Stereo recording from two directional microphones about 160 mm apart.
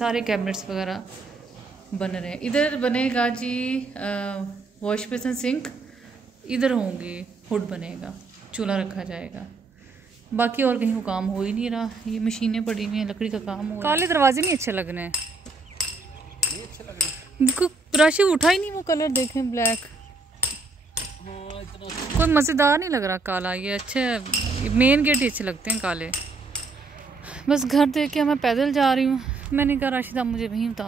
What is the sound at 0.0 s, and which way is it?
A woman's voice, 5° right (ahead or behind).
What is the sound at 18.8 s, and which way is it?
Speech, 20° left (ahead or behind).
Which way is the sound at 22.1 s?
15° right (ahead or behind).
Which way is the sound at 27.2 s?
5° right (ahead or behind).